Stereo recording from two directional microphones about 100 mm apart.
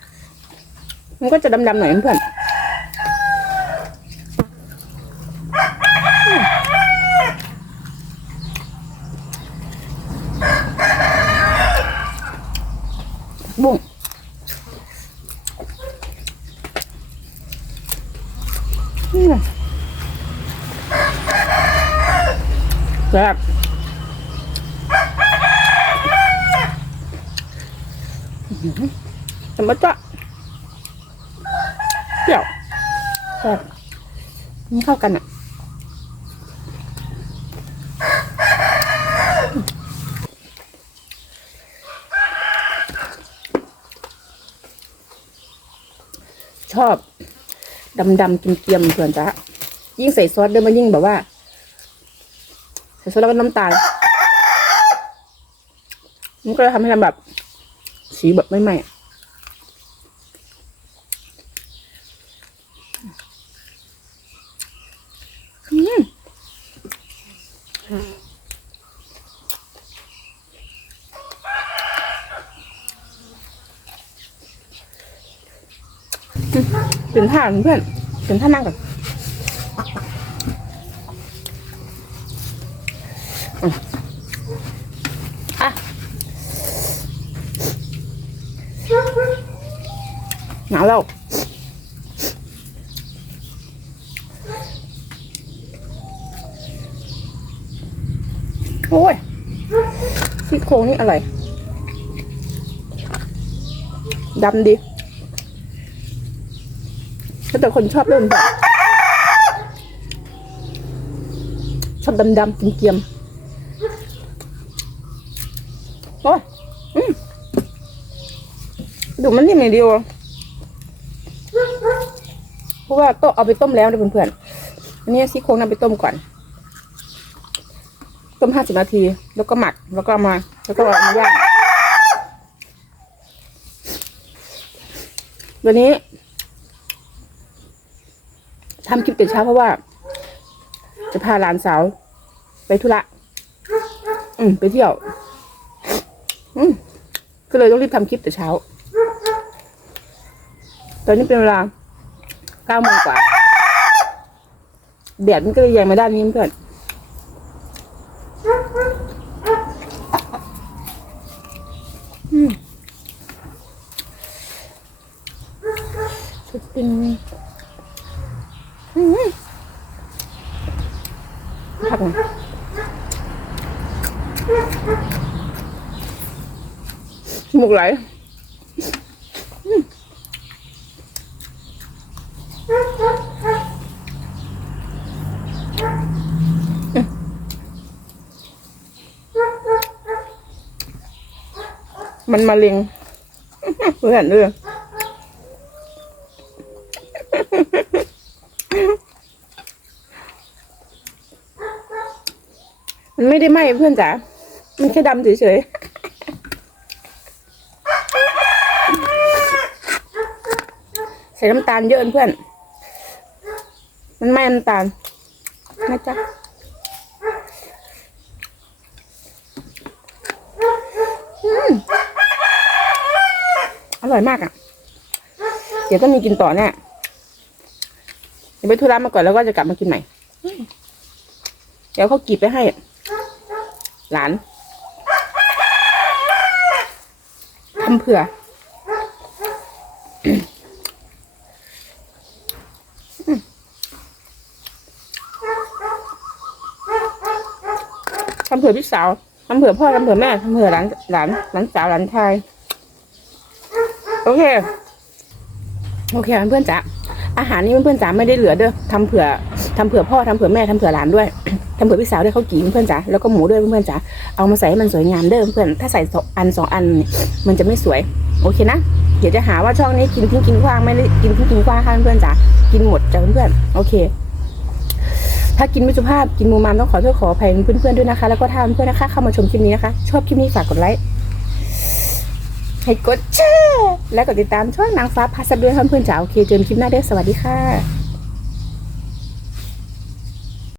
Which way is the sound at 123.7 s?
25° right (ahead or behind).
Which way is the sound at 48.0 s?
30° right (ahead or behind).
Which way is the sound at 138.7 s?
20° right (ahead or behind).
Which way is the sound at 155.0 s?
25° right (ahead or behind).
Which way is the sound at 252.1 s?
15° right (ahead or behind).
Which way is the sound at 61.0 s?
20° right (ahead or behind).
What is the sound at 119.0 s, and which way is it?
Speech, 25° right (ahead or behind).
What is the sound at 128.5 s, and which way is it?
A woman's voice, 30° right (ahead or behind).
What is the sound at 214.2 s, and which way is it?
Speech, 30° right (ahead or behind).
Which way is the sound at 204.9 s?
30° right (ahead or behind).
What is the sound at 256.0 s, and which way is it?
Speech, 25° right (ahead or behind).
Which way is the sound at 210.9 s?
25° right (ahead or behind).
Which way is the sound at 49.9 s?
30° right (ahead or behind).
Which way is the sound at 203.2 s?
30° right (ahead or behind).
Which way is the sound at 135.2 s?
25° right (ahead or behind).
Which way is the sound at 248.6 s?
25° right (ahead or behind).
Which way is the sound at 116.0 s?
30° right (ahead or behind).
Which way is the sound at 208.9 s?
40° left (ahead or behind).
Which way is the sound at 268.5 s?
25° right (ahead or behind).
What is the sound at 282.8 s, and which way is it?
Speech, 25° right (ahead or behind).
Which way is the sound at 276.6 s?
25° right (ahead or behind).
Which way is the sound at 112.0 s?
30° right (ahead or behind).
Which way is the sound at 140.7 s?
20° right (ahead or behind).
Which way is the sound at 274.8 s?
25° right (ahead or behind).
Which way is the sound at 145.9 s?
30° right (ahead or behind).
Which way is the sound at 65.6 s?
20° right (ahead or behind).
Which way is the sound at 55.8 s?
30° right (ahead or behind).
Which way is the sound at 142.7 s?
25° right (ahead or behind).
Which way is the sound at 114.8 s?
25° right (ahead or behind).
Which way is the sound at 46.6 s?
30° right (ahead or behind).